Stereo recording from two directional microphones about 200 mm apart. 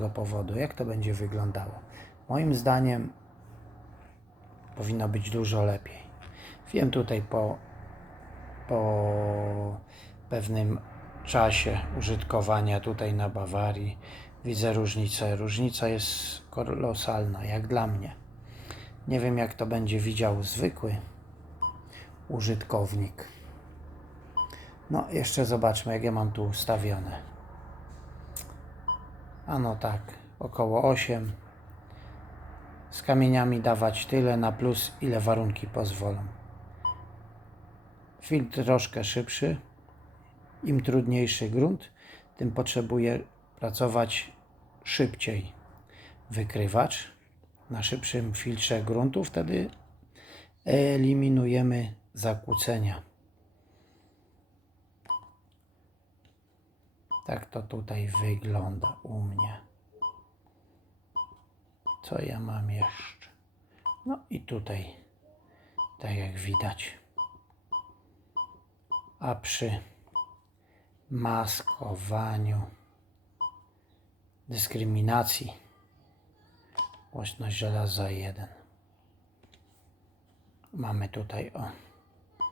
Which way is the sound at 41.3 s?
10° right (ahead or behind).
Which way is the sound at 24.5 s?
15° right (ahead or behind).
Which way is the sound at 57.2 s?
5° right (ahead or behind).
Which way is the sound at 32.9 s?
10° right (ahead or behind).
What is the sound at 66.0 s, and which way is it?
Speech, 5° right (ahead or behind).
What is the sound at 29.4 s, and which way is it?
Speech, 10° right (ahead or behind).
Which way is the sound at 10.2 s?
5° right (ahead or behind).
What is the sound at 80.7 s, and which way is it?
Speech, 5° right (ahead or behind).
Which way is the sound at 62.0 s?
5° right (ahead or behind).